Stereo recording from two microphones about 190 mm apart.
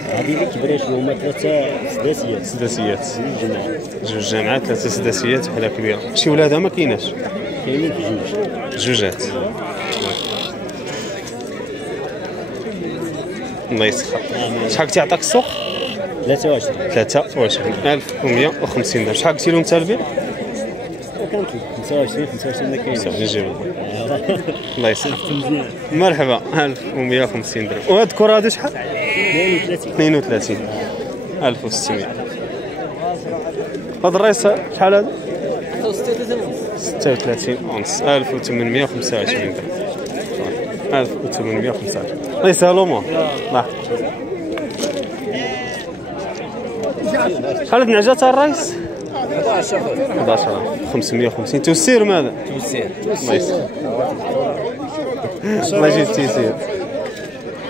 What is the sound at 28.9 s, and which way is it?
Speech, 55° right (ahead or behind).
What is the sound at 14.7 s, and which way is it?
Speech, 5° right (ahead or behind).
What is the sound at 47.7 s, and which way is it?
Speech, 10° right (ahead or behind).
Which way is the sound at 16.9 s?
Centre (ahead or behind).